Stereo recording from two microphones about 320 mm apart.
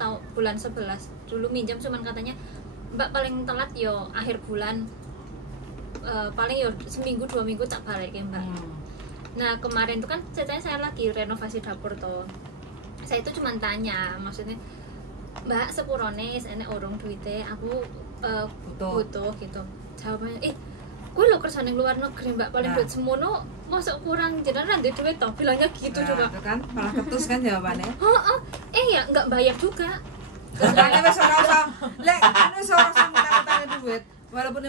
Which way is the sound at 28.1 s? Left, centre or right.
Right.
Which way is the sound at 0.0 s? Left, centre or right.
Right.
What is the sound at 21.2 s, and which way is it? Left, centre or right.
Speech, right.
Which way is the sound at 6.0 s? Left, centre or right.
Right.